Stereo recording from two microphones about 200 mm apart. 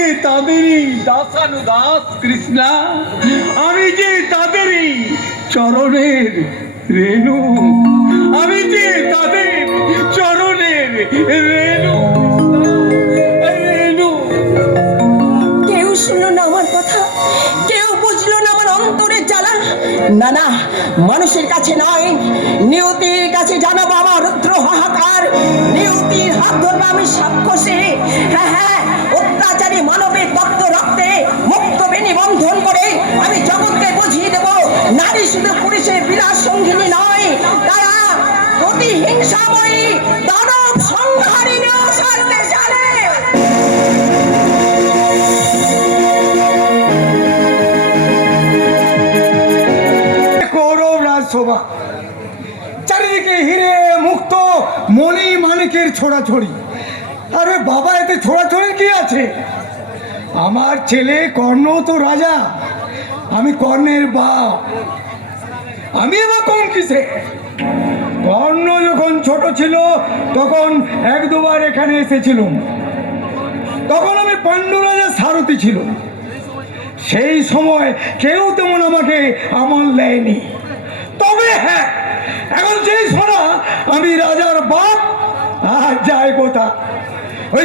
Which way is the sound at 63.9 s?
60° right (ahead or behind).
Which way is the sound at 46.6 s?
45° right (ahead or behind).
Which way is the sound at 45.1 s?
60° right (ahead or behind).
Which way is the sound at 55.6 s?
35° right (ahead or behind).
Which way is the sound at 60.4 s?
60° right (ahead or behind).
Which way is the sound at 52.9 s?
35° right (ahead or behind).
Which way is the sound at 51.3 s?
40° right (ahead or behind).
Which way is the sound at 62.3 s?
35° right (ahead or behind).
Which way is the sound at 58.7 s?
60° right (ahead or behind).